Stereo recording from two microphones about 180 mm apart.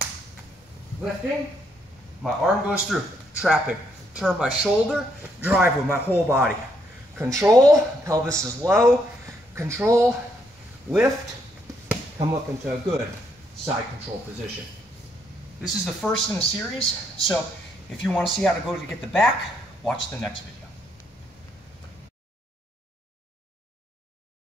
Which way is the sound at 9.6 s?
15° right (ahead or behind).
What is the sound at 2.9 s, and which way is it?
A man's voice, centre (ahead or behind).